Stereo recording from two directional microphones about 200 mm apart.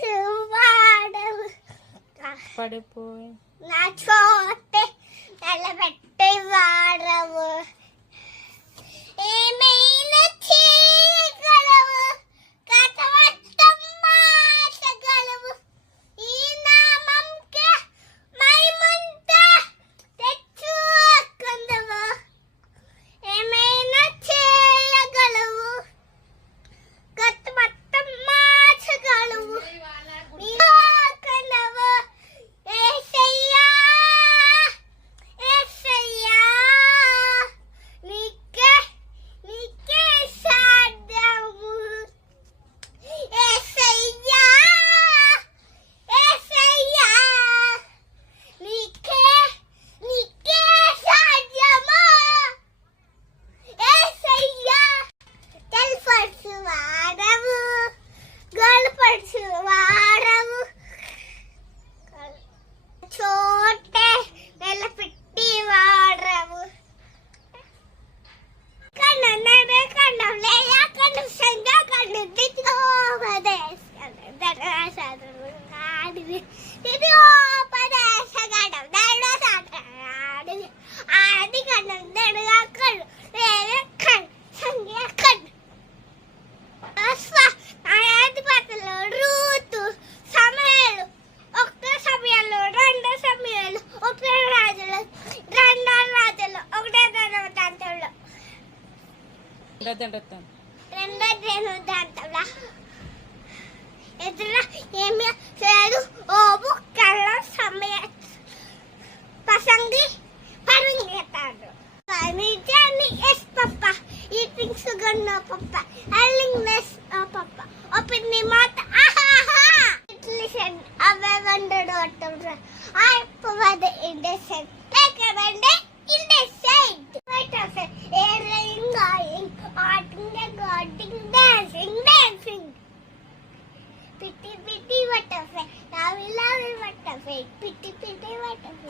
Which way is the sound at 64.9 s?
10° right (ahead or behind).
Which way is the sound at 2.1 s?
Centre (ahead or behind).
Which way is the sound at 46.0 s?
10° left (ahead or behind).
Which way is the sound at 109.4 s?
10° left (ahead or behind).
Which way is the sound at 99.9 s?
20° left (ahead or behind).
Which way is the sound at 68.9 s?
10° left (ahead or behind).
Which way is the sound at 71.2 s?
10° left (ahead or behind).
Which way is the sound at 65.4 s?
Centre (ahead or behind).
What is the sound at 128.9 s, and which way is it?
Child singing, 15° left (ahead or behind).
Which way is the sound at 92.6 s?
Centre (ahead or behind).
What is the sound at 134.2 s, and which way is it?
Child singing, 10° left (ahead or behind).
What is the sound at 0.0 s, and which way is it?
Child singing, 10° left (ahead or behind).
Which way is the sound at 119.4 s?
10° left (ahead or behind).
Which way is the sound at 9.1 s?
20° left (ahead or behind).